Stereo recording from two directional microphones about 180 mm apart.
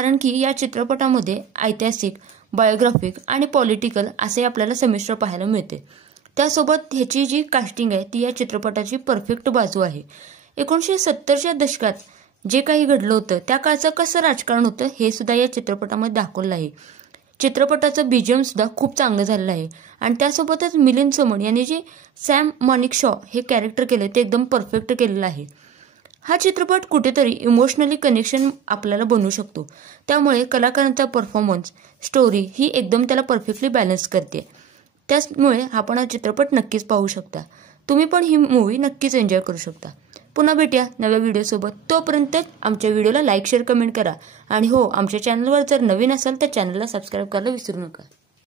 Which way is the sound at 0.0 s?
40° right (ahead or behind).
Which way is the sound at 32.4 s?
45° right (ahead or behind).